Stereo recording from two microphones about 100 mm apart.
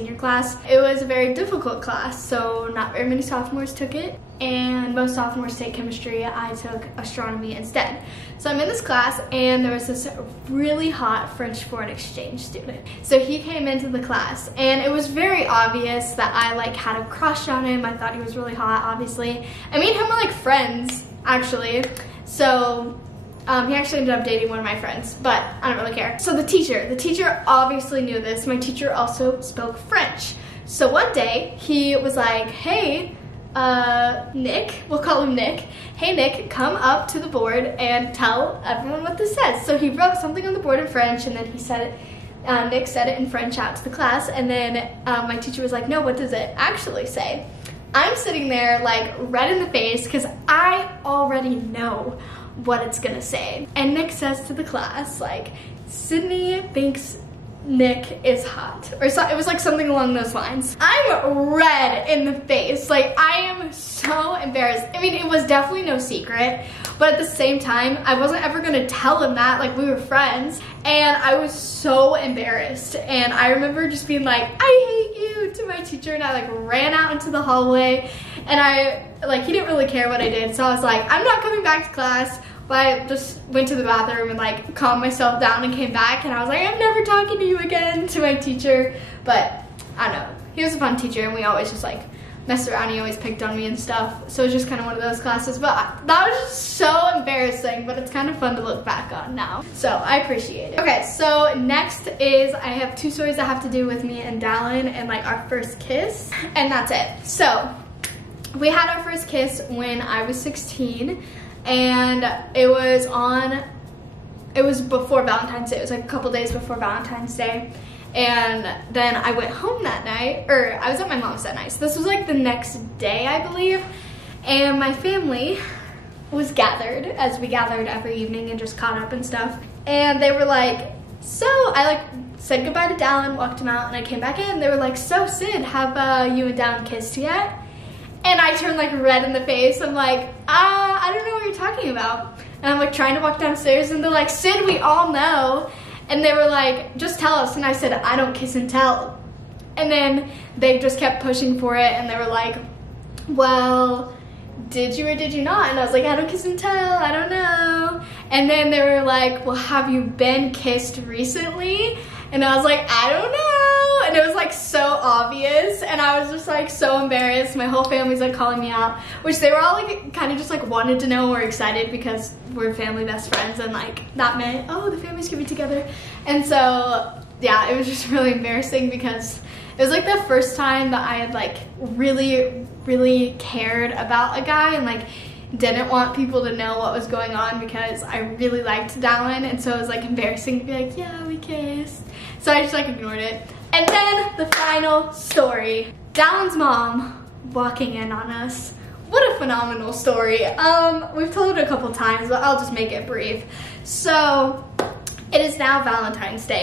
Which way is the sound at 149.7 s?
5° left (ahead or behind).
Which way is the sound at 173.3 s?
15° right (ahead or behind).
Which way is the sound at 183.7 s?
5° left (ahead or behind).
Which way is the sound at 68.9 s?
5° left (ahead or behind).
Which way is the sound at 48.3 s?
15° left (ahead or behind).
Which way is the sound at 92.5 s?
Centre (ahead or behind).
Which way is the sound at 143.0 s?
15° left (ahead or behind).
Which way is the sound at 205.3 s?
5° left (ahead or behind).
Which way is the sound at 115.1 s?
10° left (ahead or behind).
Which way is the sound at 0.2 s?
5° left (ahead or behind).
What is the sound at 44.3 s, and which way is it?
A woman's voice, 5° left (ahead or behind).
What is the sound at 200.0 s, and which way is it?
A woman's voice, 15° left (ahead or behind).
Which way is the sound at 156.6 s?
15° left (ahead or behind).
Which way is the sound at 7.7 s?
5° left (ahead or behind).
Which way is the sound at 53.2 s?
Centre (ahead or behind).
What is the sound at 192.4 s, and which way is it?
A woman's voice, 5° left (ahead or behind).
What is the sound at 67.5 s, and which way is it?
A woman's voice, 15° left (ahead or behind).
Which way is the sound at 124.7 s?
5° left (ahead or behind).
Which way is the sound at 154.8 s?
15° right (ahead or behind).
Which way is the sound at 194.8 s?
15° left (ahead or behind).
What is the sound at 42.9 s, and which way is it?
A woman's voice, 15° left (ahead or behind).